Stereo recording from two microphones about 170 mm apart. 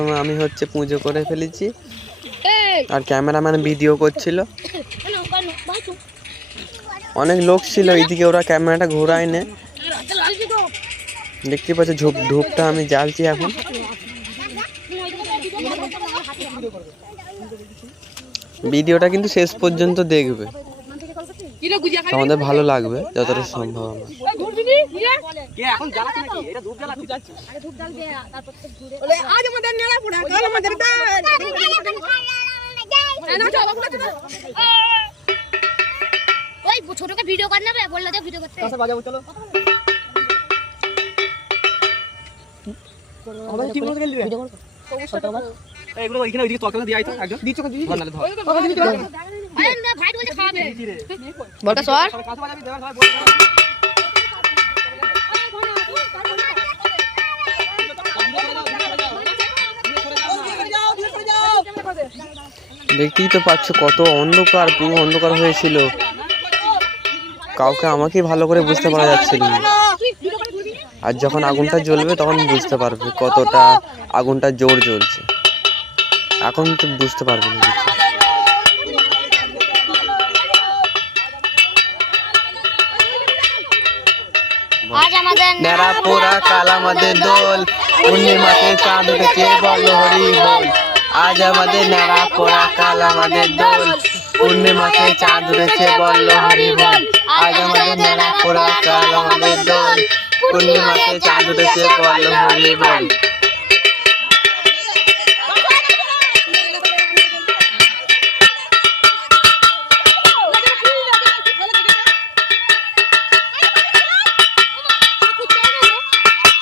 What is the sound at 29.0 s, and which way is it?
Speech, 85° right.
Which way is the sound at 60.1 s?
35° left (ahead or behind).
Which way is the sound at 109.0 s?
20° left (ahead or behind).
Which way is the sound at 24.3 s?
25° left (ahead or behind).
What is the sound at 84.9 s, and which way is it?
Music, centre (ahead or behind).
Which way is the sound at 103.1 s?
65° left (ahead or behind).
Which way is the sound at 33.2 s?
85° right.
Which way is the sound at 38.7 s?
40° left (ahead or behind).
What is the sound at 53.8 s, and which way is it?
Cowbell, 35° left (ahead or behind).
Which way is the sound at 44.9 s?
65° right (ahead or behind).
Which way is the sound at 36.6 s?
75° right (ahead or behind).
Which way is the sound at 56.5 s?
40° left (ahead or behind).